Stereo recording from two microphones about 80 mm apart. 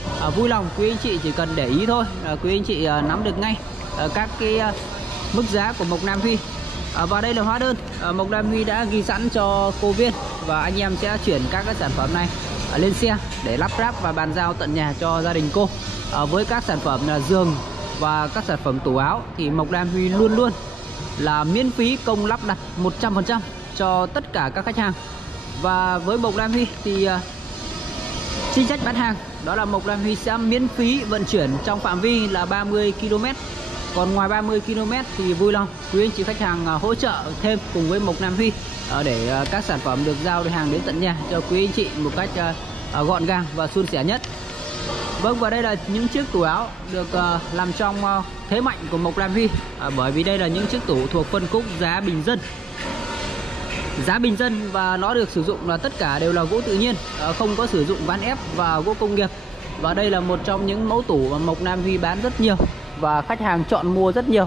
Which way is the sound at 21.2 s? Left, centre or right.
Left.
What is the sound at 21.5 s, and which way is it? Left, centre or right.
Speech, left.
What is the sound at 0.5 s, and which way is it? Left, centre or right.
Speech, left.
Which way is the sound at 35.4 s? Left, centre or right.
Left.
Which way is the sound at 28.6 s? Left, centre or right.
Left.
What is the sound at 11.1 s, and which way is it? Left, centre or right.
Speech, left.